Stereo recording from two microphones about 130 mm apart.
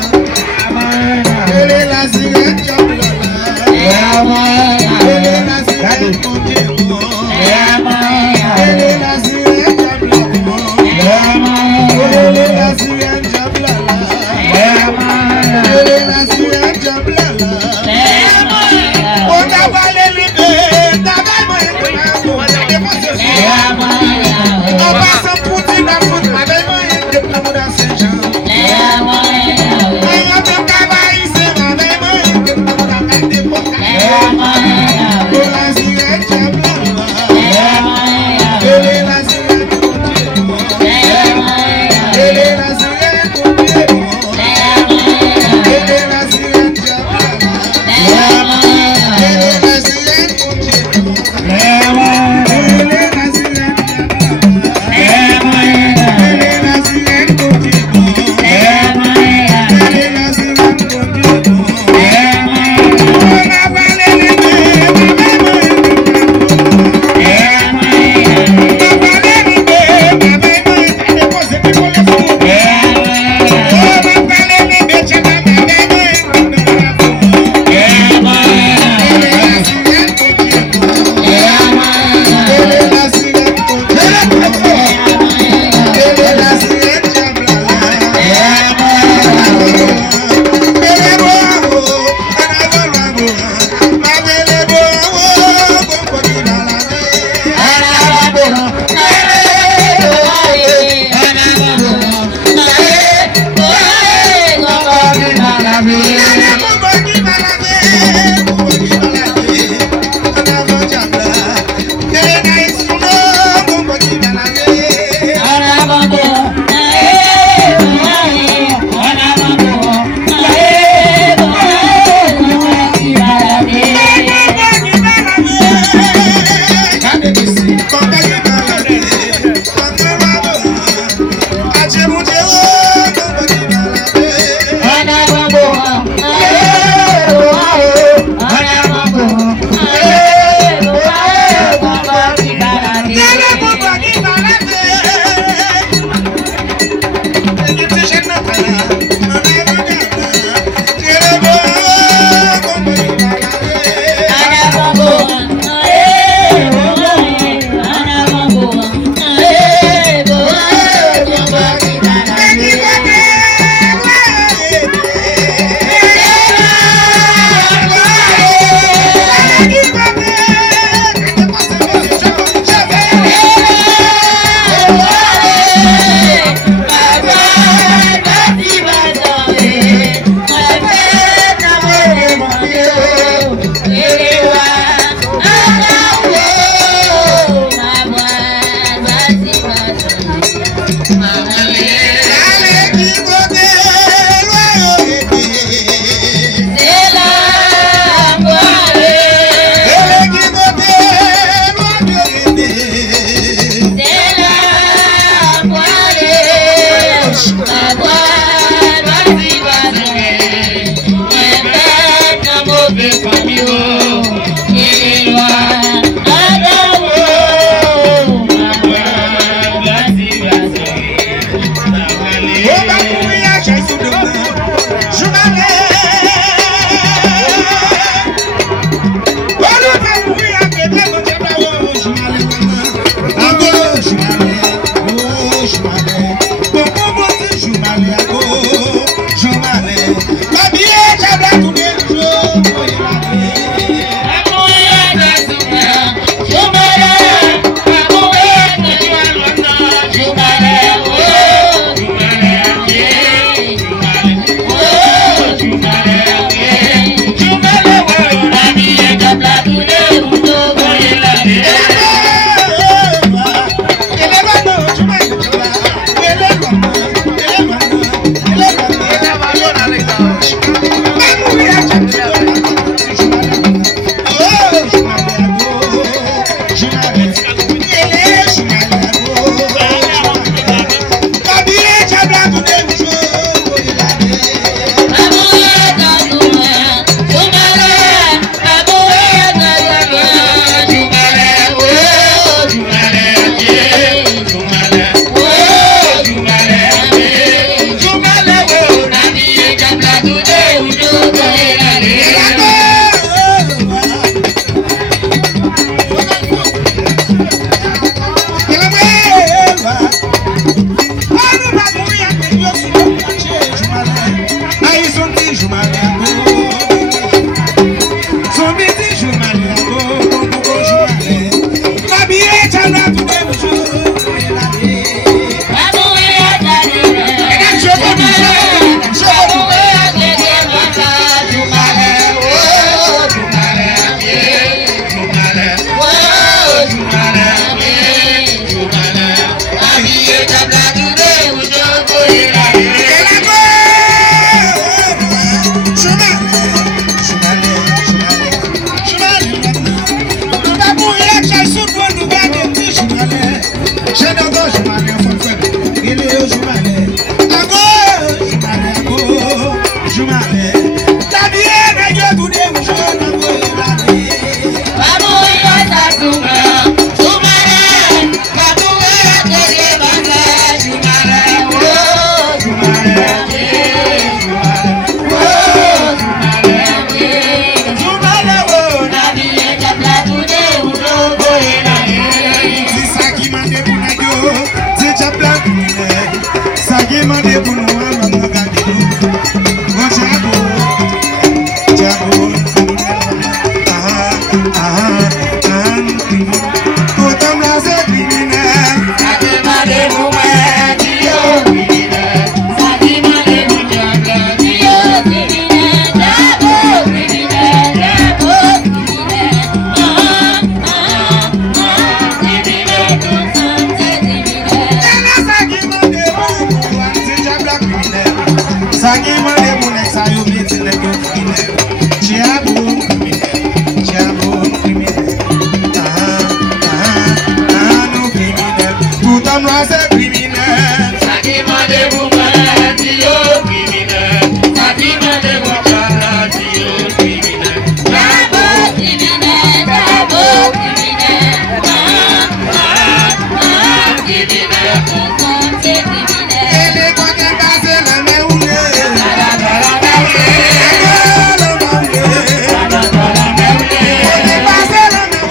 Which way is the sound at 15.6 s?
45° right (ahead or behind).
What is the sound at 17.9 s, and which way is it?
Cowbell, 45° right (ahead or behind).